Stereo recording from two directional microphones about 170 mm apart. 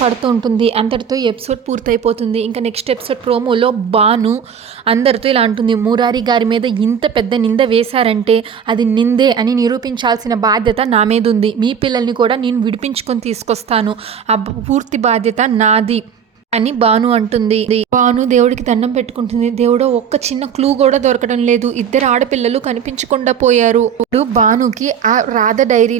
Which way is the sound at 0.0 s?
30° right (ahead or behind).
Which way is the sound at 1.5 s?
45° right (ahead or behind).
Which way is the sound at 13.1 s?
40° right (ahead or behind).